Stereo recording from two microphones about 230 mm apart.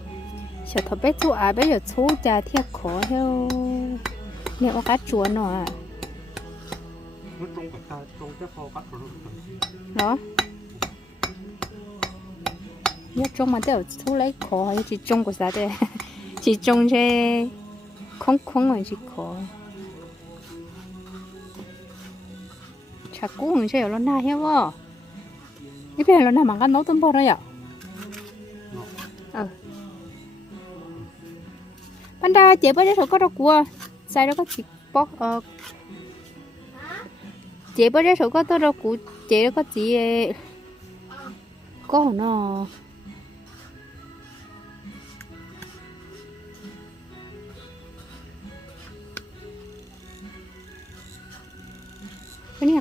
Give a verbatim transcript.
chả thọ bé chú à bé giờ chú cha thiệt khó theo nếu có cá chúa nó à đó nhất trong mà đều chú lấy khó chỉ trong của sao đây chỉ trong thế không không rồi chỉ khó chả cú người chơi ở lon na hết vô cái bên lon na mà ăn nấu tôm bò rồi à ờ ban đầu chị bữa đấy rồi có đâu cua sai đó có chị bóc ờ chị bữa đấy rồi có tôi đâu cua chị đó có chị có nó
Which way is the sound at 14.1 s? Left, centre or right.
Left.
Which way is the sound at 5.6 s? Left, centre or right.
Centre.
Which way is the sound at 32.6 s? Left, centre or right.
Left.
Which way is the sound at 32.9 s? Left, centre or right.
Centre.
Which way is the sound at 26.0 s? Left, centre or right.
Centre.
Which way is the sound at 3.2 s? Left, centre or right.
Centre.